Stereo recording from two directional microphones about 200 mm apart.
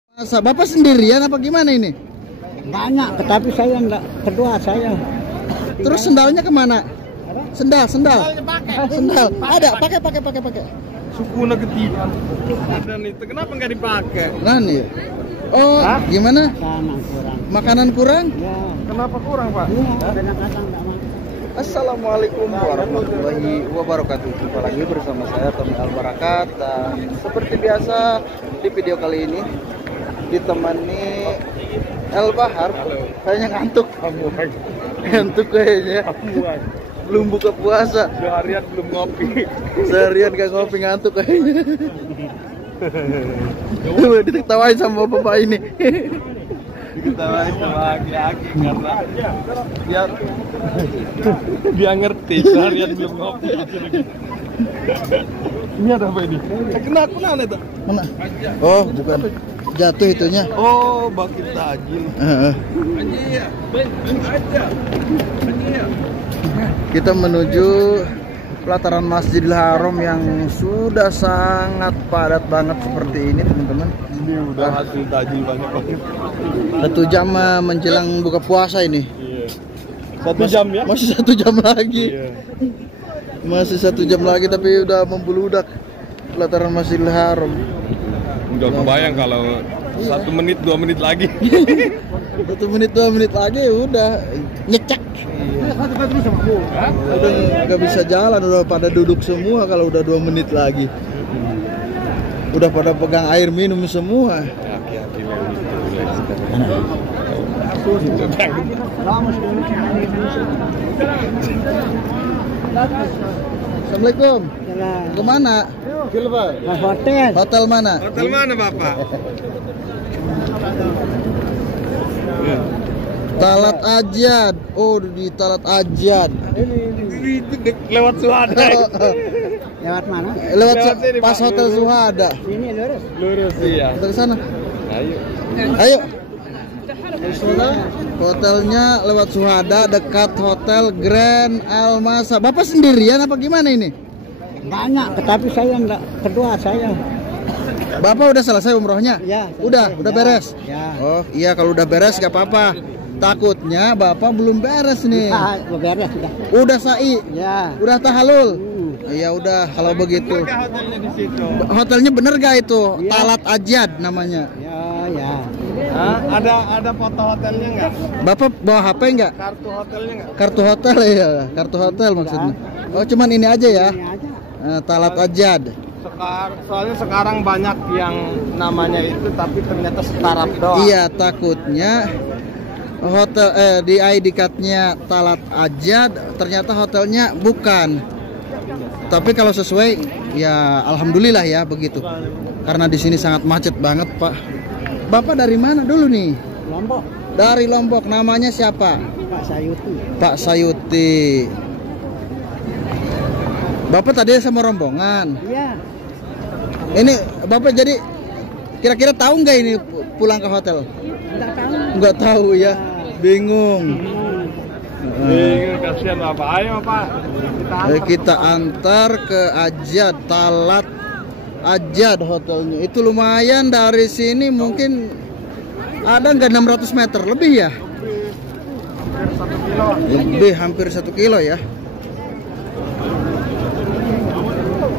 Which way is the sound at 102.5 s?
35° left (ahead or behind).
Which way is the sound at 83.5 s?
35° left (ahead or behind).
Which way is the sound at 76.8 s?
30° left (ahead or behind).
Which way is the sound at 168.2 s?
60° left (ahead or behind).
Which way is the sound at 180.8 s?
55° left (ahead or behind).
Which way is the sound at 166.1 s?
35° left (ahead or behind).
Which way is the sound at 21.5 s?
Centre (ahead or behind).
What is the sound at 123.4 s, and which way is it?
Speech, 60° left (ahead or behind).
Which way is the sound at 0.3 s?
60° left (ahead or behind).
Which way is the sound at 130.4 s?
50° left (ahead or behind).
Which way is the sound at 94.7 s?
30° left (ahead or behind).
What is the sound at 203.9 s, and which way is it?
Speech, 60° left (ahead or behind).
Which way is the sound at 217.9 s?
60° left (ahead or behind).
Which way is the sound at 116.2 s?
30° right (ahead or behind).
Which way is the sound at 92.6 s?
35° left (ahead or behind).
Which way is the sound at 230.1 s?
60° left (ahead or behind).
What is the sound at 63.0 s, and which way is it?
A man's voice, 50° left (ahead or behind).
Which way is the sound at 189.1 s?
60° left (ahead or behind).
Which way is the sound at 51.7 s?
25° right (ahead or behind).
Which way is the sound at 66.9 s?
20° left (ahead or behind).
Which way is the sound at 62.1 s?
40° left (ahead or behind).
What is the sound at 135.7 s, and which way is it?
Speech, 45° left (ahead or behind).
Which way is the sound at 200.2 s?
50° left (ahead or behind).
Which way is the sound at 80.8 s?
35° left (ahead or behind).